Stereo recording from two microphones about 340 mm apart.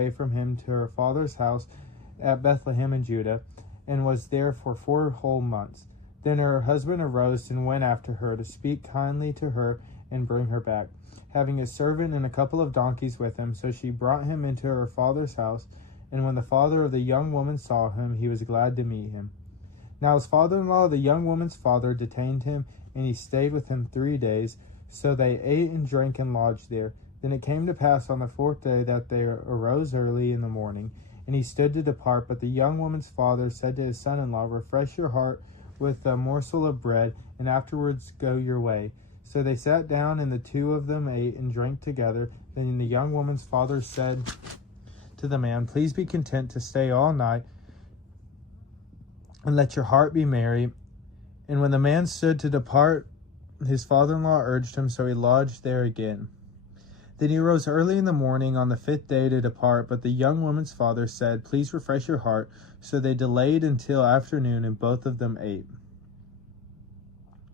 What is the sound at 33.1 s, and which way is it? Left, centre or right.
Speech, left.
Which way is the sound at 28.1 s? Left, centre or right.
Left.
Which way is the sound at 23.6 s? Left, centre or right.
Left.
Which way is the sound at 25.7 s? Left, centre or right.
Left.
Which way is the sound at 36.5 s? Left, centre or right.
Left.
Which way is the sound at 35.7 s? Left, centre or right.
Left.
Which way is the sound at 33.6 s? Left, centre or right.
Left.